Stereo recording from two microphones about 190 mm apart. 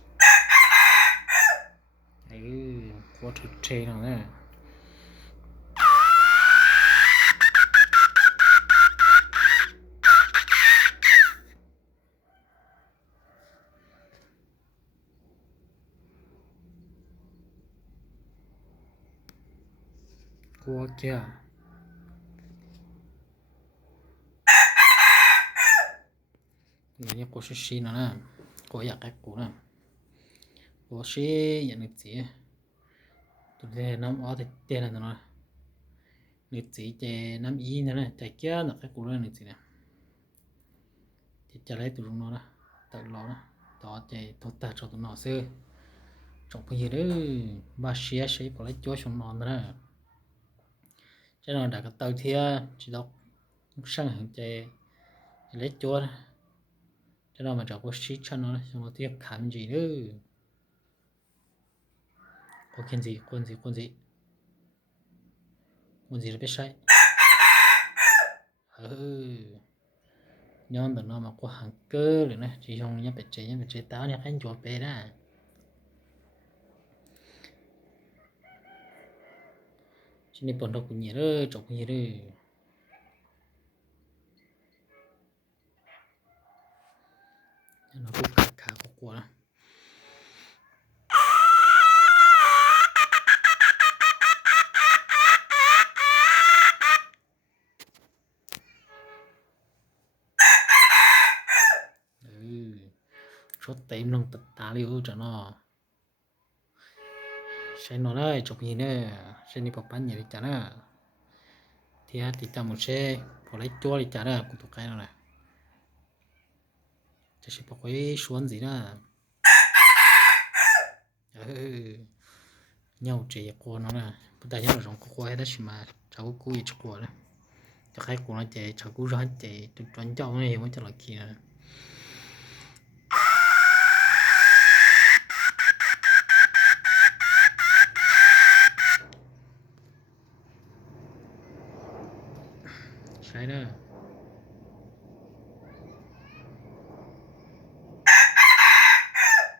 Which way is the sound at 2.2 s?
Centre (ahead or behind).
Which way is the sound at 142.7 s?
Centre (ahead or behind).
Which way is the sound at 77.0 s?
5° left (ahead or behind).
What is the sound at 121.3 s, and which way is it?
Speech, centre (ahead or behind).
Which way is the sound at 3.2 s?
5° right (ahead or behind).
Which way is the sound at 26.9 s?
Centre (ahead or behind).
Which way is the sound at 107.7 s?
Centre (ahead or behind).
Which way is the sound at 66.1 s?
5° left (ahead or behind).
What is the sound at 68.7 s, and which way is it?
Speech, 5° left (ahead or behind).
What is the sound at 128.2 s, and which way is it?
Speech, centre (ahead or behind).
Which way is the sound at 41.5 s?
5° left (ahead or behind).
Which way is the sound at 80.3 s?
Centre (ahead or behind).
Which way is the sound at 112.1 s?
5° left (ahead or behind).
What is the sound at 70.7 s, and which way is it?
Speech, 5° left (ahead or behind).